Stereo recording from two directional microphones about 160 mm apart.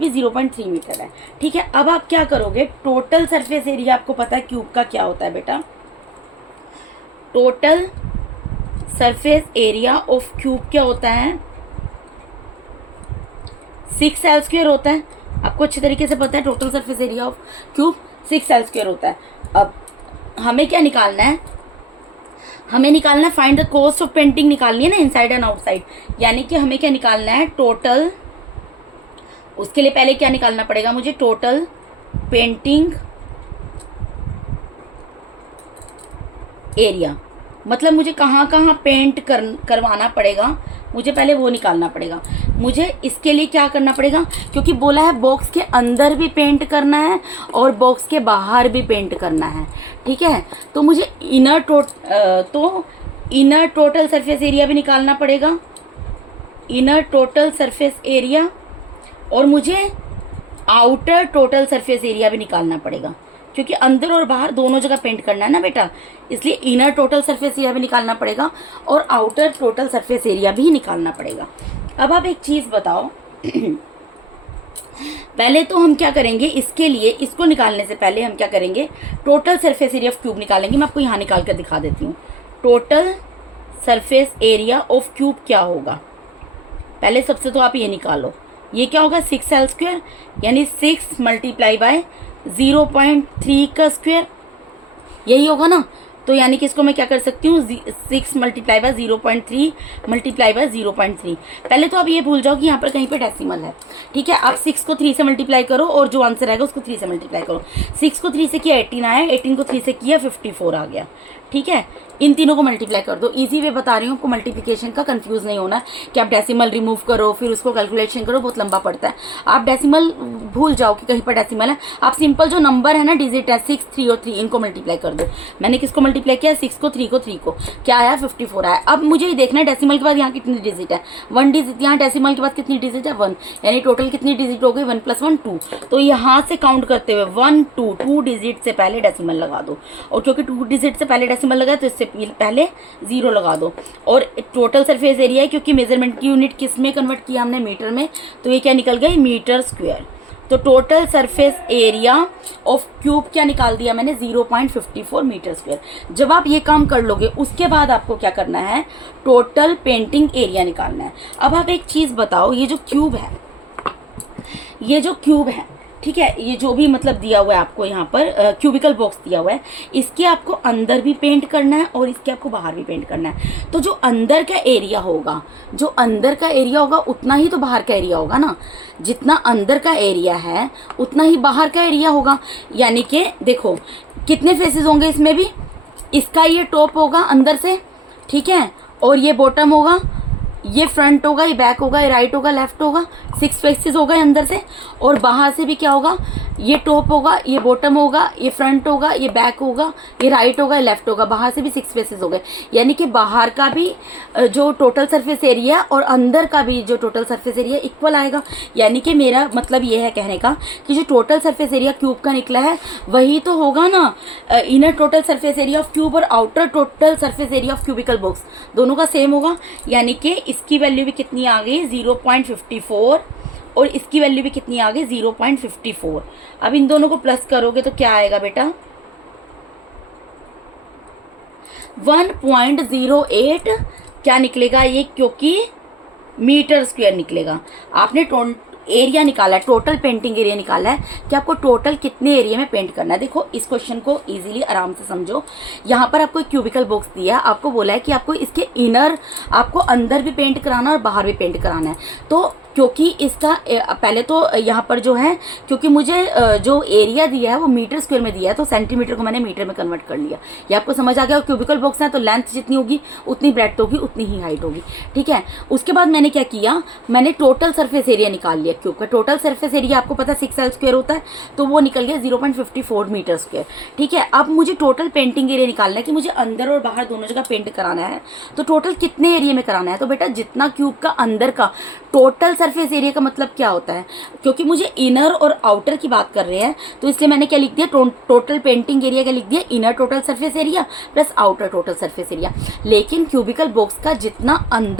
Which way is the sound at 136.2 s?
40° right (ahead or behind).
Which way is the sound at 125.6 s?
40° right (ahead or behind).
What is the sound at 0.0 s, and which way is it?
A woman's voice, 35° right (ahead or behind).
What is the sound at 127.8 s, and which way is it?
A woman's voice, 25° right (ahead or behind).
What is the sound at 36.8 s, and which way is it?
A woman's voice, 55° right (ahead or behind).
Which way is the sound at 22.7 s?
55° right (ahead or behind).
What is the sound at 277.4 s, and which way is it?
Speech, 30° right (ahead or behind).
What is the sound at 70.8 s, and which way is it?
A woman's voice, 45° right (ahead or behind).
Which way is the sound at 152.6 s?
25° right (ahead or behind).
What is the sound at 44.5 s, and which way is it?
Speech, 30° right (ahead or behind).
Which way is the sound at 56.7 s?
55° right (ahead or behind).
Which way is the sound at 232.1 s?
45° right (ahead or behind).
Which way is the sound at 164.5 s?
45° right (ahead or behind).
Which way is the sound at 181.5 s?
25° right (ahead or behind).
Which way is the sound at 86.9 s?
45° right (ahead or behind).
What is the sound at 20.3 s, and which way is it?
A woman's voice, 40° right (ahead or behind).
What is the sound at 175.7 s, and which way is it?
A woman's voice, 20° right (ahead or behind).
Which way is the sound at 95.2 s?
30° right (ahead or behind).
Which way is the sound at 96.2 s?
55° right (ahead or behind).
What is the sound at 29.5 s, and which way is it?
A woman's voice, 55° right (ahead or behind).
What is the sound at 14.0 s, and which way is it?
A woman's voice, 50° right (ahead or behind).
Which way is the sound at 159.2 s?
30° right (ahead or behind).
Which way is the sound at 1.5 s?
50° right (ahead or behind).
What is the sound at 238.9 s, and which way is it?
A woman's voice, 45° right (ahead or behind).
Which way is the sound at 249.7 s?
20° right (ahead or behind).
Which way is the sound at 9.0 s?
55° right (ahead or behind).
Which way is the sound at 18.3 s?
40° right (ahead or behind).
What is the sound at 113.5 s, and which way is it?
A woman's voice, 15° right (ahead or behind).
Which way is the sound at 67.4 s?
20° right (ahead or behind).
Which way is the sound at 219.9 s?
55° right (ahead or behind).